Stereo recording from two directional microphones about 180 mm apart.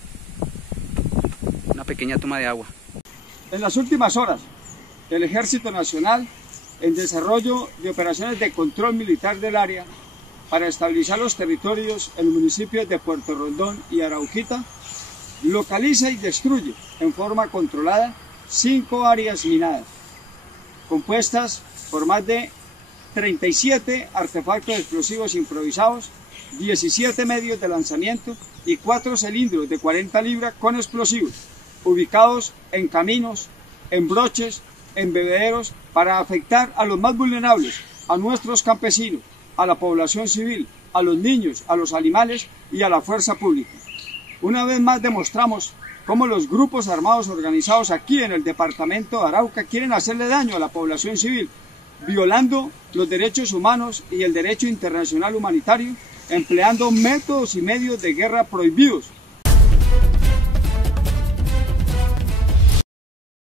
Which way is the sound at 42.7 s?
25° right (ahead or behind).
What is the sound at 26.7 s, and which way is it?
A man's voice, 25° right (ahead or behind).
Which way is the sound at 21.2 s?
25° right (ahead or behind).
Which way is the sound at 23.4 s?
25° right (ahead or behind).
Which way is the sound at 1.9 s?
5° left (ahead or behind).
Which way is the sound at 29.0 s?
25° right (ahead or behind).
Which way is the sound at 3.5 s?
30° right (ahead or behind).